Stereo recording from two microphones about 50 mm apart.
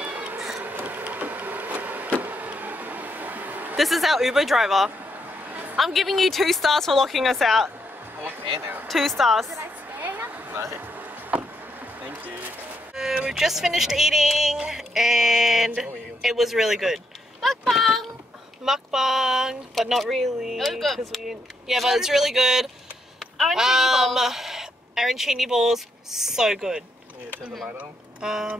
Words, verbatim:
This is our Uber driver. I'm giving you two stars for locking us out. I'm okay now. Two stars. Did I scare you? No. Thank you. Uh, we've just finished eating and it was really good. Mukbang! Mukbang, but not really. It was good. We, yeah, but it's really good. Arancini um, balls. Arancini balls, so good. Yeah, turn the light on. Um,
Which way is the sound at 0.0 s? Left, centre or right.
Right.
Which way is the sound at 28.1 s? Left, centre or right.
Centre.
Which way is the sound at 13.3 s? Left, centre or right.
Centre.